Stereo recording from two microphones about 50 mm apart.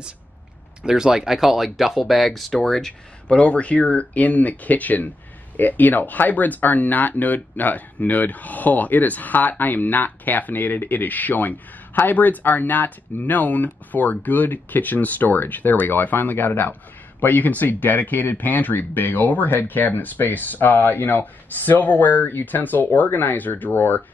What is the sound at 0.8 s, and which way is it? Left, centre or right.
Speech, centre.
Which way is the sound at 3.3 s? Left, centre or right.
Left.